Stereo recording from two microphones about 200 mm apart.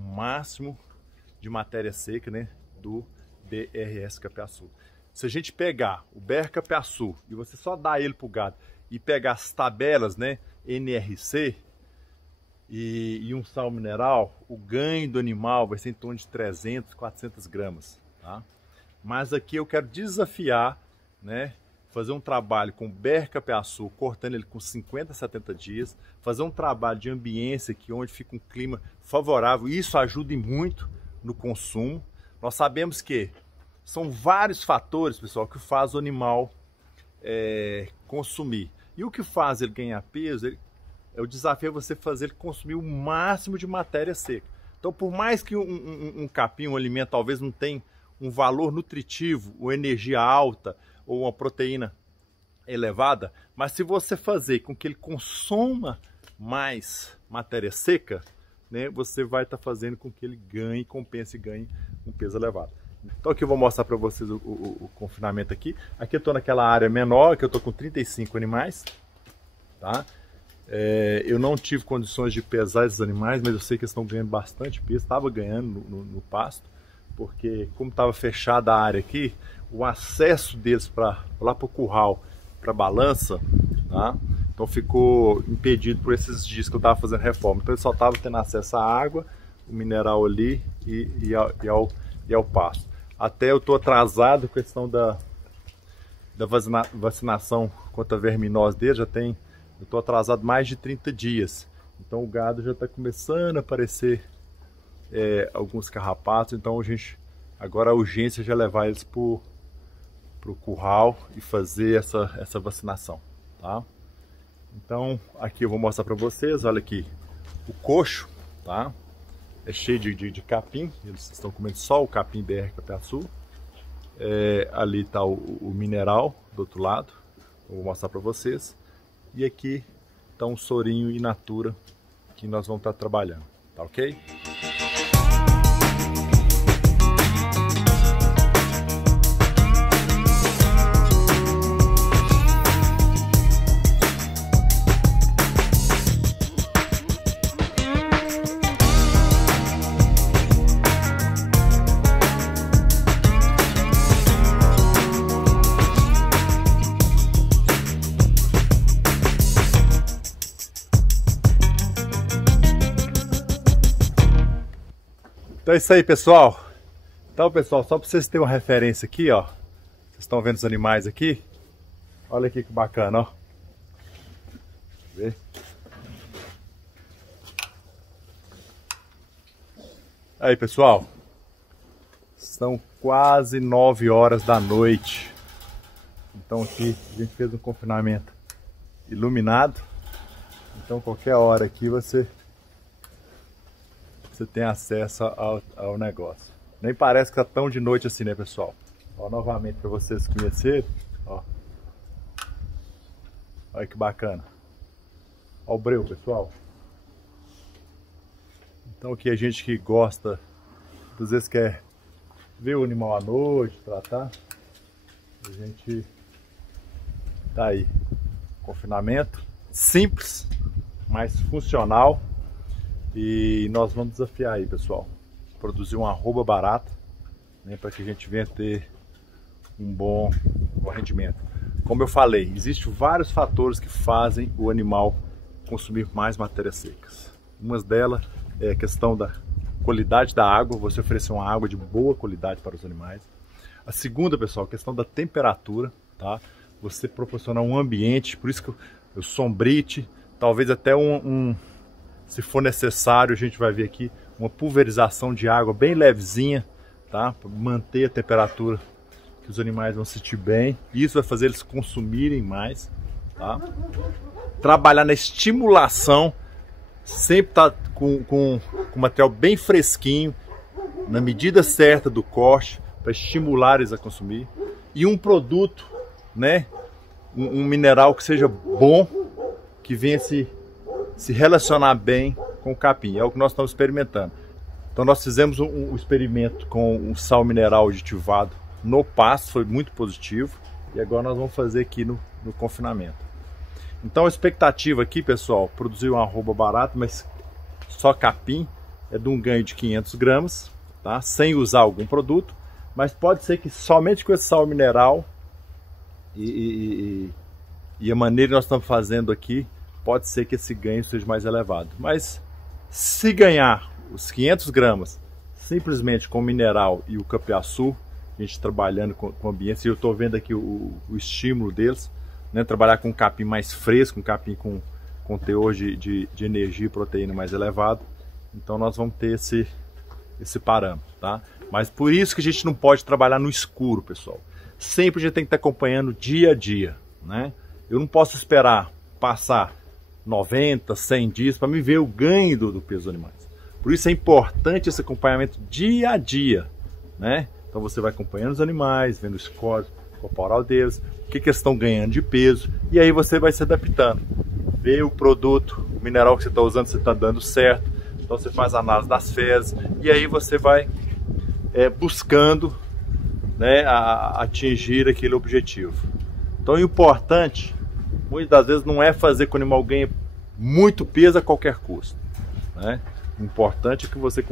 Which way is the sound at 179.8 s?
20° right (ahead or behind).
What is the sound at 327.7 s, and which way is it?
Speech, centre (ahead or behind).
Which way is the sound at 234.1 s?
Centre (ahead or behind).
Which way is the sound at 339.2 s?
Centre (ahead or behind).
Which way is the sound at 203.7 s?
5° left (ahead or behind).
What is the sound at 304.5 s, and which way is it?
Speech, 10° left (ahead or behind).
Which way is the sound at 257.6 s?
Centre (ahead or behind).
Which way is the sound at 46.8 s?
5° left (ahead or behind).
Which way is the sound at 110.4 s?
Centre (ahead or behind).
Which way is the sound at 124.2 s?
5° right (ahead or behind).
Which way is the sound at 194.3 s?
5° left (ahead or behind).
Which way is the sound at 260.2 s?
10° left (ahead or behind).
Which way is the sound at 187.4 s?
10° left (ahead or behind).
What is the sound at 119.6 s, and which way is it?
Speech, 10° right (ahead or behind).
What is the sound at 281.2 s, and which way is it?
Speech, centre (ahead or behind).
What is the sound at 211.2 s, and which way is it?
Speech, 10° left (ahead or behind).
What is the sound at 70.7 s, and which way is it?
Speech, centre (ahead or behind).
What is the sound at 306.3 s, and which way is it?
Speech, centre (ahead or behind).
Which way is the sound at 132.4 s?
Centre (ahead or behind).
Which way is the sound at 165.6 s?
5° left (ahead or behind).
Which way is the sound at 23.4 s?
Centre (ahead or behind).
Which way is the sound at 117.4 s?
Centre (ahead or behind).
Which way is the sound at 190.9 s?
15° left (ahead or behind).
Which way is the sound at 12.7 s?
Centre (ahead or behind).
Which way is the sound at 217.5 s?
10° left (ahead or behind).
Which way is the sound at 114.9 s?
Centre (ahead or behind).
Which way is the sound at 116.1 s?
10° left (ahead or behind).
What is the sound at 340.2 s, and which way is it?
Speech, 10° left (ahead or behind).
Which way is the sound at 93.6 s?
5° left (ahead or behind).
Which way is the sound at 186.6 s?
15° right (ahead or behind).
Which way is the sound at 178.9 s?
10° right (ahead or behind).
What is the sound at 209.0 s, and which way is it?
Speech, 5° left (ahead or behind).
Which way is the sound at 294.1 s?
Centre (ahead or behind).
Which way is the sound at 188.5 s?
Centre (ahead or behind).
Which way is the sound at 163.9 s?
Centre (ahead or behind).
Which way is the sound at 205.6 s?
10° left (ahead or behind).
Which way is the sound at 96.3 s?
Centre (ahead or behind).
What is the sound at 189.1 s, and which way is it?
A man's voice, 10° left (ahead or behind).